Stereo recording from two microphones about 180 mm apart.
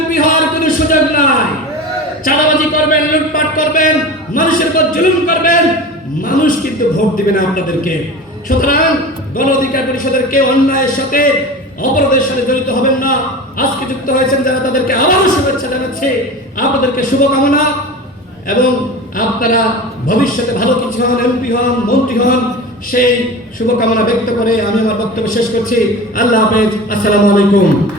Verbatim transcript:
হওয়ার কোনো সুযোগ নাই। চাঁদাবাজি করবেন, লুটপাট করবেন, মানুষের উপর জুলুম করবেন, মানুষ কিন্তু ভোট দিবে না আপনাদেরকে। সুতরাং গণ অধিকার পরিষদের কেউ অন্যায়ের সাথে অপরাধের সাথে জড়িত হবেন না। আজকে যুক্ত হয়েছেন যারা, তাদেরকে আবারও শুভেচ্ছা জানাচ্ছি, আপনাদেরকে শুভকামনা, এবং আপনারা ভবিষ্যতে ভালো কিছু হন, এমপি হন, মন্ত্রী হন, সেই শুভকামনা ব্যক্ত করে আমি আমার বক্তব্য শেষ করছি। আল্লাহ হাফেজ, আসসালামু আলাইকুম।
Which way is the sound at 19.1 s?
50° left (ahead or behind).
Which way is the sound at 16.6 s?
50° left (ahead or behind).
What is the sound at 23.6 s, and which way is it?
A man's voice, 60° left (ahead or behind).